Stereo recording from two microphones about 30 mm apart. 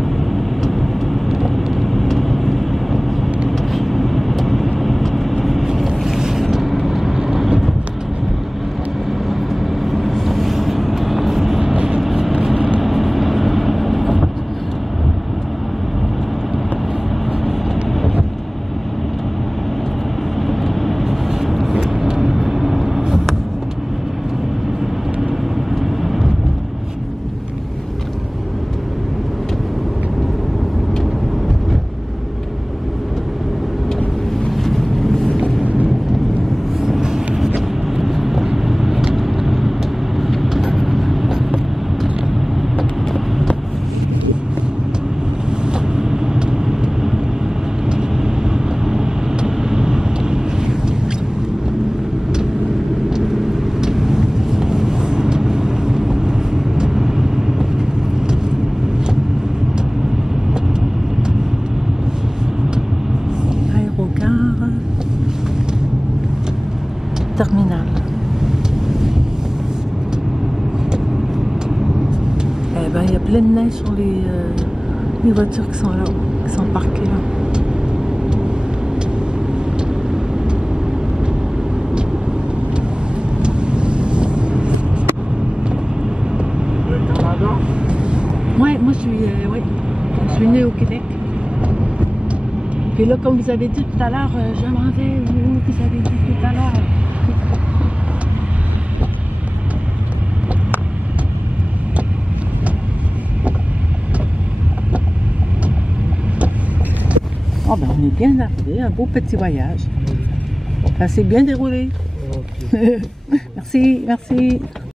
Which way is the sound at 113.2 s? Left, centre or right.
Centre.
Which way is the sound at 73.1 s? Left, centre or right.
Centre.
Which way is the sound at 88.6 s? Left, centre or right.
Right.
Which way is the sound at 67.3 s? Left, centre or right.
Centre.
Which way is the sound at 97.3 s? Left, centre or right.
Right.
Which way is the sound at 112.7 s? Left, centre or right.
Centre.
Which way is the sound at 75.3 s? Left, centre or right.
Right.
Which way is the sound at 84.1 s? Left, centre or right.
Right.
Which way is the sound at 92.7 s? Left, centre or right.
Right.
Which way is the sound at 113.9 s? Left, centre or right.
Centre.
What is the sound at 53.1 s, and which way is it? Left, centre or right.
Vehicle, centre.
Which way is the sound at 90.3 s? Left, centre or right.
Right.